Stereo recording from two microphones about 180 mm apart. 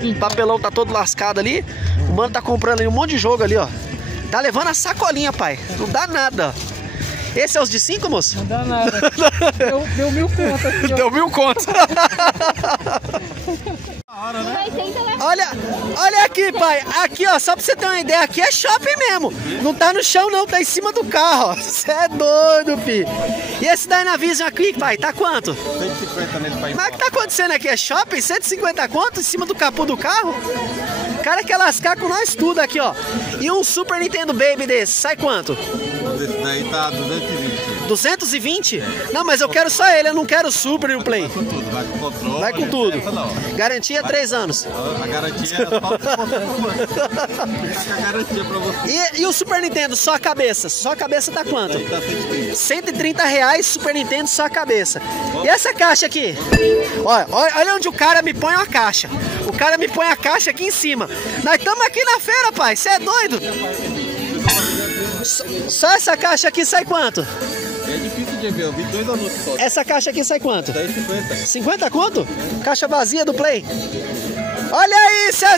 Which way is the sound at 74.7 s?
15° left (ahead or behind).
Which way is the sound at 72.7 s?
25° left (ahead or behind).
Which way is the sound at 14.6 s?
40° right (ahead or behind).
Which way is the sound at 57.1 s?
15° left (ahead or behind).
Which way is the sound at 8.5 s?
20° left (ahead or behind).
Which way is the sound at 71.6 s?
40° left (ahead or behind).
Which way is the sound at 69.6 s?
40° left (ahead or behind).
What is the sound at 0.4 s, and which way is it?
Speech, centre (ahead or behind).